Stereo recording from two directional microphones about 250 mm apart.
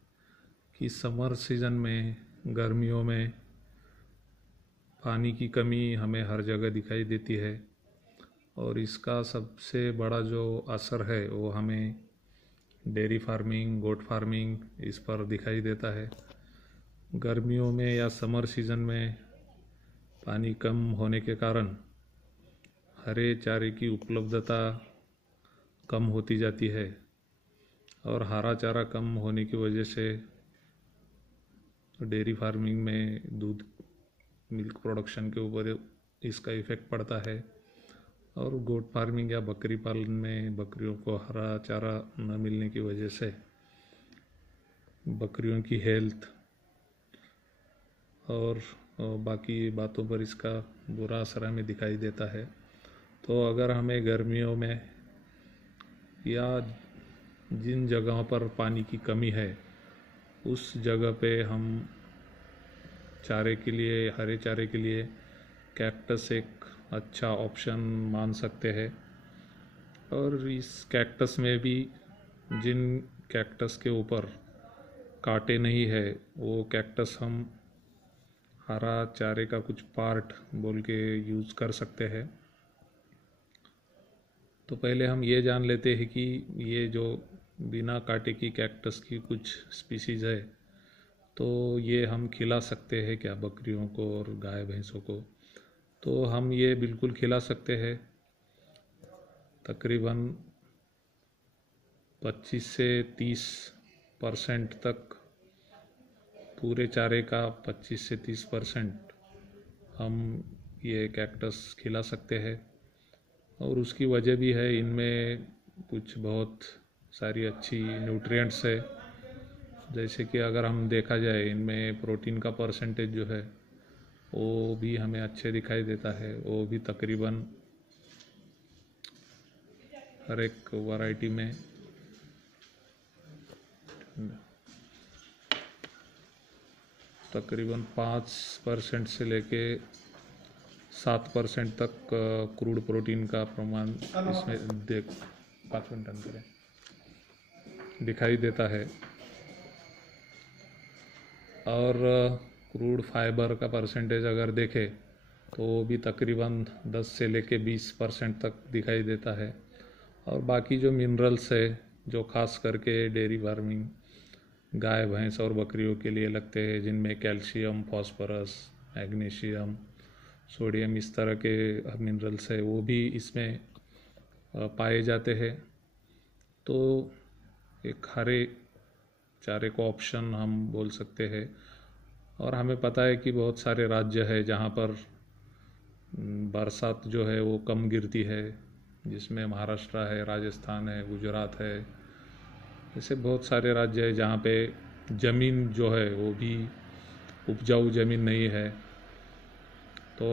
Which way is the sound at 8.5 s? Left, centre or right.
Centre.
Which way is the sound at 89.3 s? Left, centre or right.
Centre.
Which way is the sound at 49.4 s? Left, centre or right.
Centre.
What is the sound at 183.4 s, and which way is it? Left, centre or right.
Speech, centre.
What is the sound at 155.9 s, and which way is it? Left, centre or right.
Speech, centre.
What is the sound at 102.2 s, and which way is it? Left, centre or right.
Speech, centre.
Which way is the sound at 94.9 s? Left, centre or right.
Centre.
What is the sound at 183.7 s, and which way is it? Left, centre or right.
Speech, centre.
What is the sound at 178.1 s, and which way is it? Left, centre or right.
Speech, centre.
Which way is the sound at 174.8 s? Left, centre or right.
Centre.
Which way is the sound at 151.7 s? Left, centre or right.
Centre.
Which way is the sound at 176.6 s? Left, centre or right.
Right.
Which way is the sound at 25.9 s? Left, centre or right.
Centre.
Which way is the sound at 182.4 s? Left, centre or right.
Centre.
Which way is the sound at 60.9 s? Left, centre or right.
Centre.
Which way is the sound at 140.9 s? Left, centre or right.
Centre.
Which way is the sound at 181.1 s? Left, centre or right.
Centre.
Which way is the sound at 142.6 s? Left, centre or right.
Centre.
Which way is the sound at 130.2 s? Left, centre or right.
Centre.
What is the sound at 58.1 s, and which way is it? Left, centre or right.
Speech, right.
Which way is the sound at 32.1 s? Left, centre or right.
Centre.